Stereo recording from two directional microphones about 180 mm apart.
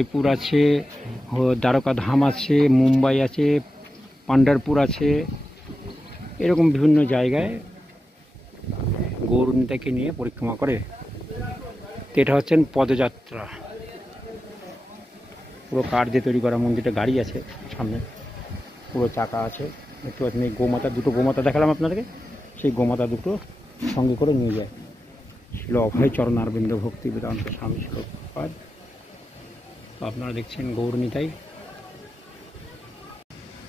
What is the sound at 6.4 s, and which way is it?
Speech, centre (ahead or behind).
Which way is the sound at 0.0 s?
Centre (ahead or behind).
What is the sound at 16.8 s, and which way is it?
Speech, centre (ahead or behind).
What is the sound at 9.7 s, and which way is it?
Speech, 5° right (ahead or behind).